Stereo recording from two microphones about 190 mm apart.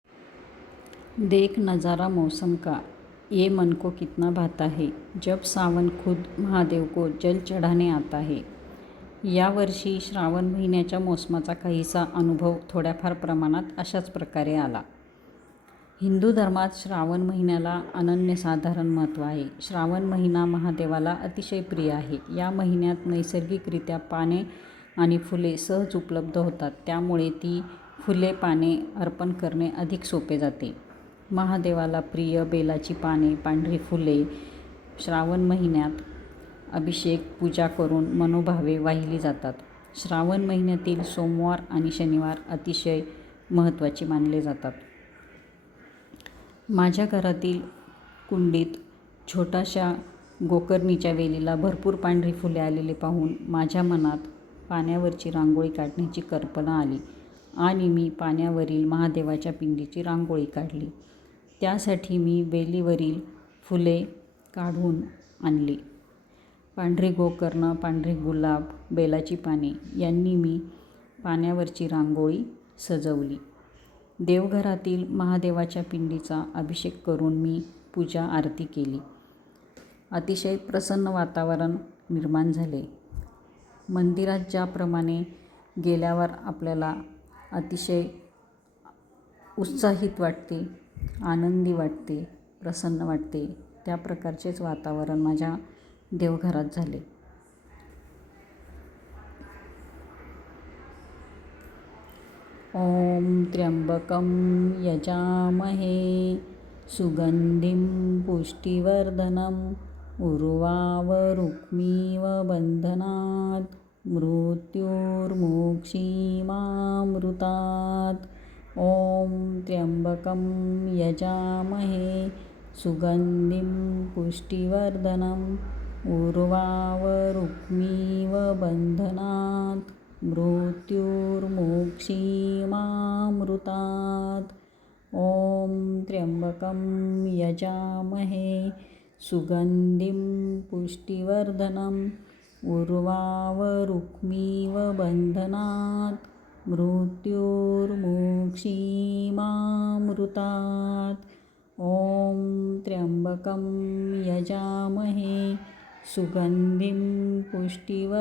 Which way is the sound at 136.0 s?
30° left (ahead or behind).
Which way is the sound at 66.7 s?
30° left (ahead or behind).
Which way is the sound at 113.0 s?
35° left (ahead or behind).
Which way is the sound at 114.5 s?
30° left (ahead or behind).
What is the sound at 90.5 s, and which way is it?
A woman's voice, 20° left (ahead or behind).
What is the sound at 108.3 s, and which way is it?
Mantra, 30° left (ahead or behind).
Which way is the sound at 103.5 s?
20° left (ahead or behind).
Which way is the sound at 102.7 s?
15° left (ahead or behind).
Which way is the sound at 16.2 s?
25° left (ahead or behind).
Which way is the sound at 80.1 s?
20° left (ahead or behind).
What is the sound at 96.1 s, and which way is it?
Music, 20° left (ahead or behind).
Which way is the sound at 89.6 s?
20° left (ahead or behind).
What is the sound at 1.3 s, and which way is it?
A woman's voice, 30° left (ahead or behind).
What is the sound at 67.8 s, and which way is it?
A woman's voice, 25° left (ahead or behind).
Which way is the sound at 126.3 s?
35° left (ahead or behind).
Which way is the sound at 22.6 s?
25° left (ahead or behind).